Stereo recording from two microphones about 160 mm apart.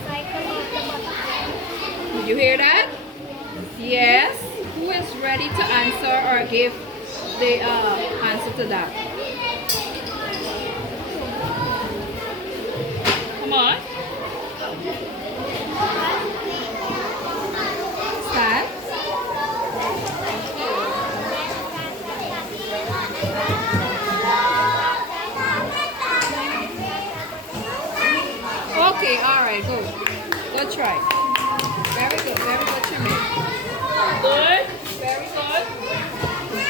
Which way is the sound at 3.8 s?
90° right.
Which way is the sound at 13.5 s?
80° right.